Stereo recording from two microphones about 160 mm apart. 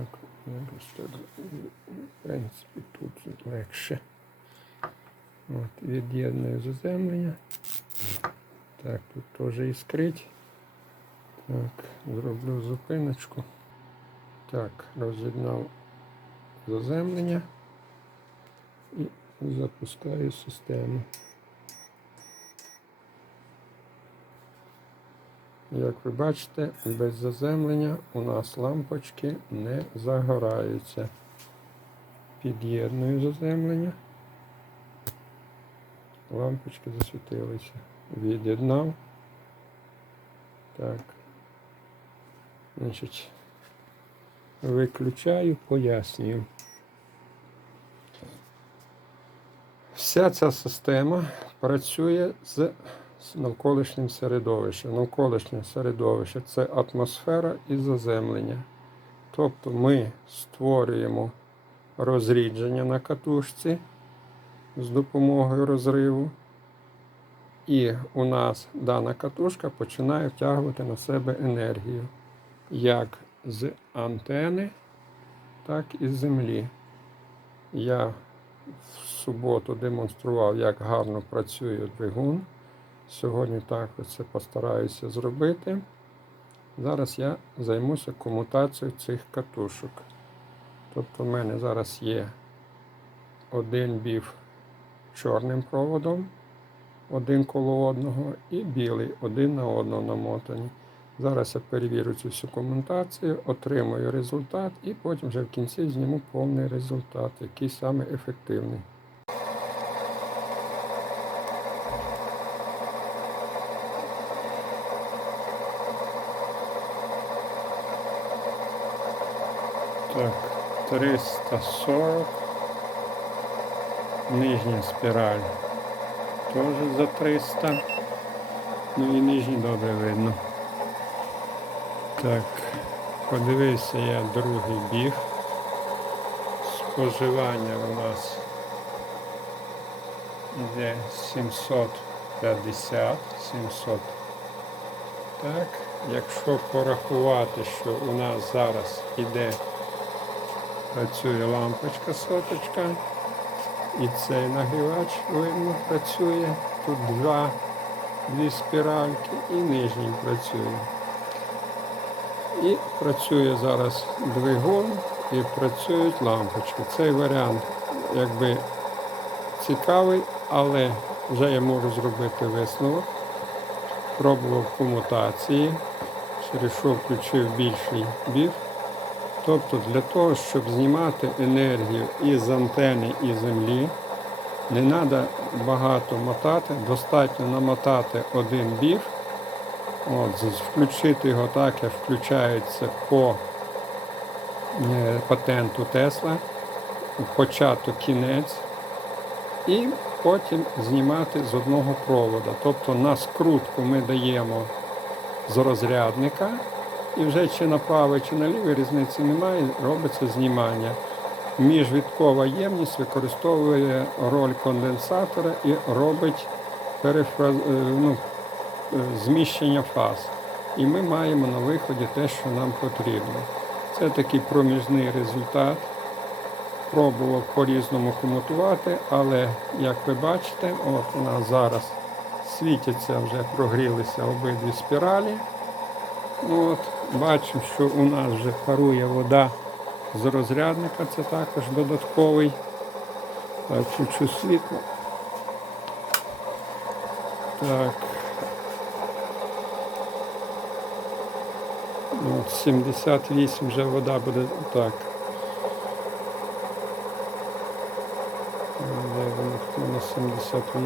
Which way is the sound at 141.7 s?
5° right (ahead or behind).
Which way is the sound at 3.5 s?
5° right (ahead or behind).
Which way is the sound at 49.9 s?
5° right (ahead or behind).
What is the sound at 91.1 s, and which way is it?
Speech, 15° left (ahead or behind).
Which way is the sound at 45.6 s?
60° right (ahead or behind).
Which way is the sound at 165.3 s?
Centre (ahead or behind).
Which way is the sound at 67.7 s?
Centre (ahead or behind).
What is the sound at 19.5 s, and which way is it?
Speech, 40° right (ahead or behind).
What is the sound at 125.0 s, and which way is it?
Speech, 5° right (ahead or behind).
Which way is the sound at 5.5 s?
10° right (ahead or behind).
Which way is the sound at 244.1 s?
10° right (ahead or behind).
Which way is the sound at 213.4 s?
5° right (ahead or behind).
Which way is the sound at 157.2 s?
5° right (ahead or behind).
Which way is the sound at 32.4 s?
Centre (ahead or behind).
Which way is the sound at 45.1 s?
35° right (ahead or behind).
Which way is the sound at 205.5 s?
Centre (ahead or behind).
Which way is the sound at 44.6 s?
10° right (ahead or behind).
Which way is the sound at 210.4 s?
5° right (ahead or behind).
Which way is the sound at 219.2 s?
Centre (ahead or behind).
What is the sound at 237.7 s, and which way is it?
Speech, 5° right (ahead or behind).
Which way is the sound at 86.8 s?
5° right (ahead or behind).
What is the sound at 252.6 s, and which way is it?
Speech, centre (ahead or behind).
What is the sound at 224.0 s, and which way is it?
Speech, centre (ahead or behind).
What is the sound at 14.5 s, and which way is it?
Speech, 5° right (ahead or behind).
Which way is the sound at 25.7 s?
5° right (ahead or behind).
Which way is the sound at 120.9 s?
5° right (ahead or behind).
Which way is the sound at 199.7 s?
5° right (ahead or behind).